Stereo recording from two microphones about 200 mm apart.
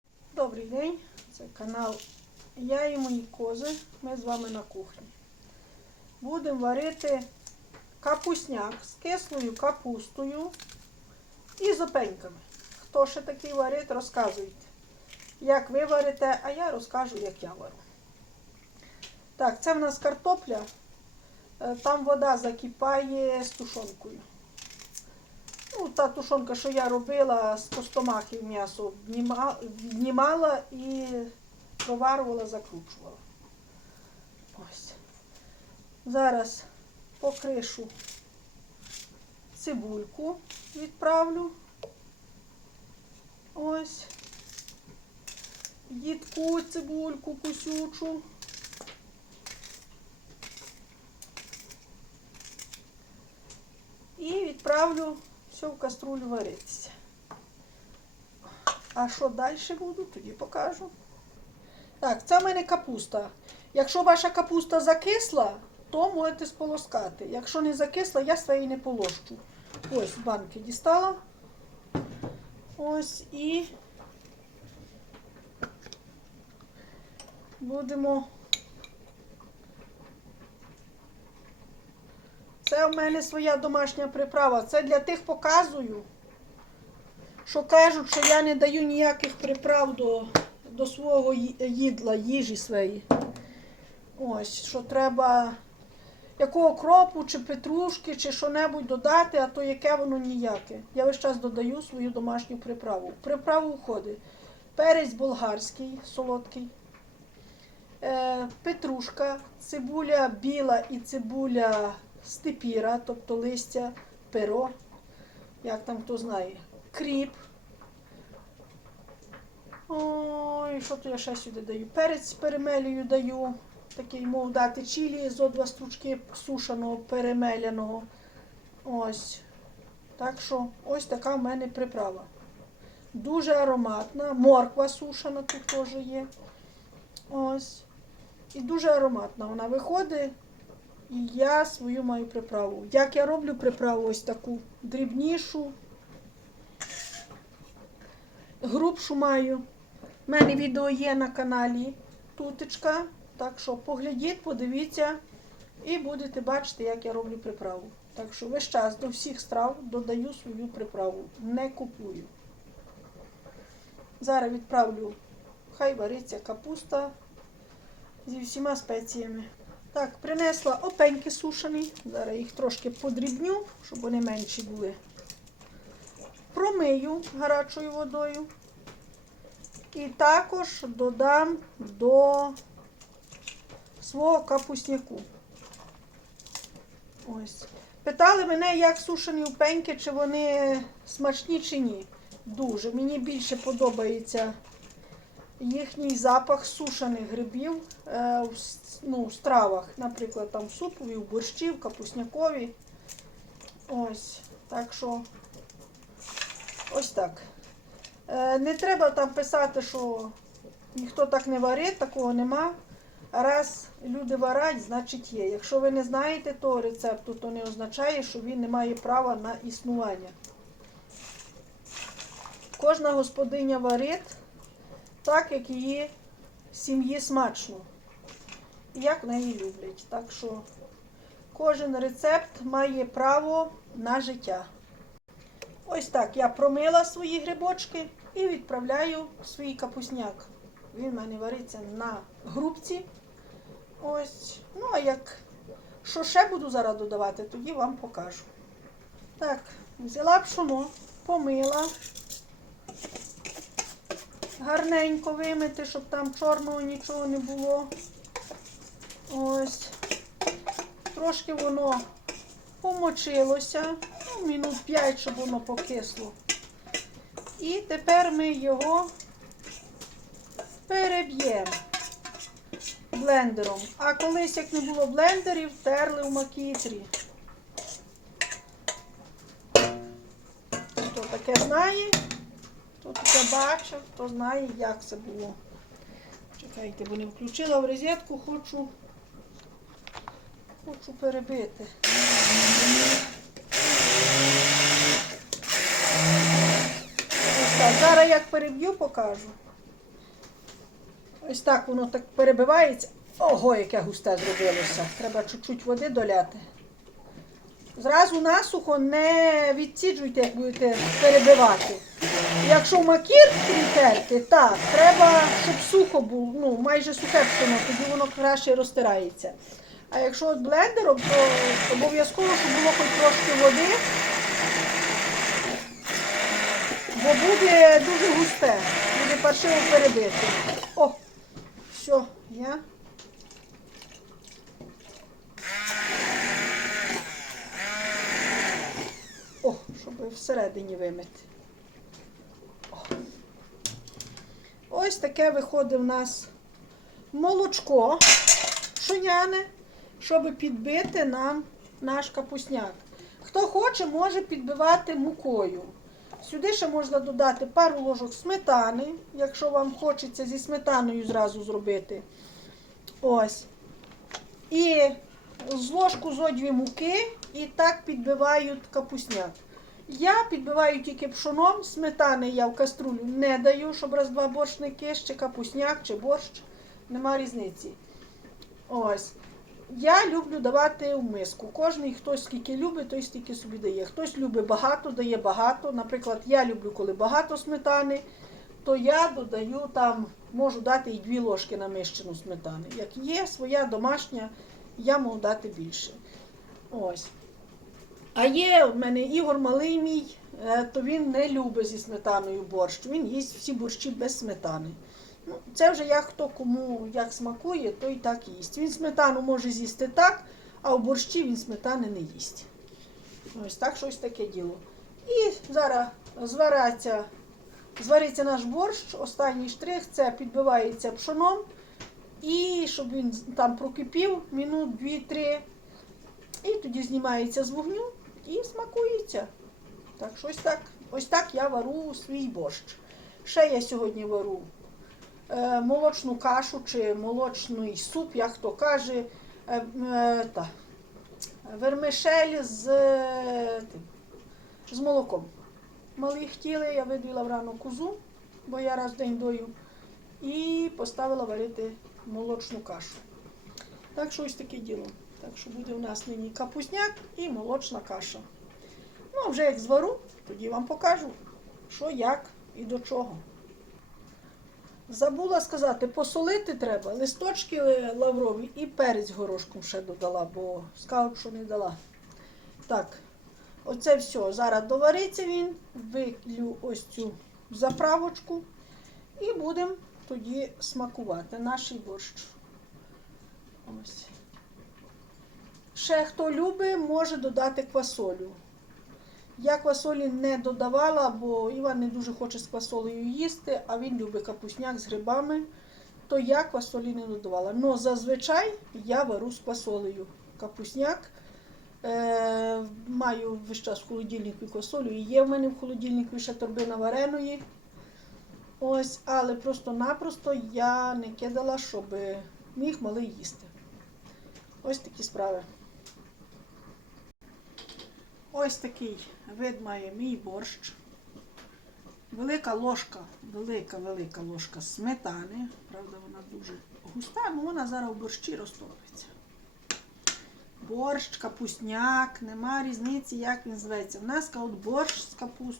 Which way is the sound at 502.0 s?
20° right (ahead or behind).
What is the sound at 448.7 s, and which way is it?
Speech, 10° right (ahead or behind).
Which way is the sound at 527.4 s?
15° right (ahead or behind).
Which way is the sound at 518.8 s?
15° right (ahead or behind).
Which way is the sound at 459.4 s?
15° right (ahead or behind).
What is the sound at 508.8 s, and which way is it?
A woman's voice, 15° right (ahead or behind).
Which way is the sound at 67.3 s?
10° right (ahead or behind).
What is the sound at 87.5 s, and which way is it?
Speech, 10° right (ahead or behind).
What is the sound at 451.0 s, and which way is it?
Speech, 5° right (ahead or behind).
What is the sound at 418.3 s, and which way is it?
A woman's voice, 15° right (ahead or behind).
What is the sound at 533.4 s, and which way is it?
Speech, 10° right (ahead or behind).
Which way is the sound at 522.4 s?
10° right (ahead or behind).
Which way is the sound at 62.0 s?
15° right (ahead or behind).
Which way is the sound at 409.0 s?
15° right (ahead or behind).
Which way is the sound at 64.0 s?
5° right (ahead or behind).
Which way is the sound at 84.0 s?
10° right (ahead or behind).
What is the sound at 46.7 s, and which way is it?
Speech, 5° right (ahead or behind).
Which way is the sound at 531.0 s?
10° right (ahead or behind).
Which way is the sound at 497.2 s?
20° right (ahead or behind).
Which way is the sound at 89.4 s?
35° right (ahead or behind).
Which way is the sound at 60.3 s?
10° right (ahead or behind).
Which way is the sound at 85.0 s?
15° left (ahead or behind).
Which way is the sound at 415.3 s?
10° right (ahead or behind).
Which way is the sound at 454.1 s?
30° right (ahead or behind).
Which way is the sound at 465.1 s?
10° right (ahead or behind).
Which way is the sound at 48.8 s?
5° left (ahead or behind).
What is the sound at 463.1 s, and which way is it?
Speech, 15° right (ahead or behind).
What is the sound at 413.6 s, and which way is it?
A woman's voice, 20° right (ahead or behind).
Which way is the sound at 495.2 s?
15° right (ahead or behind).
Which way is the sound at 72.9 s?
20° right (ahead or behind).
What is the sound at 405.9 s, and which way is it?
A woman's voice, 15° right (ahead or behind).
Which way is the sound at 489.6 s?
20° right (ahead or behind).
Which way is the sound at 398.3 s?
30° right (ahead or behind).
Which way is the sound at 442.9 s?
5° right (ahead or behind).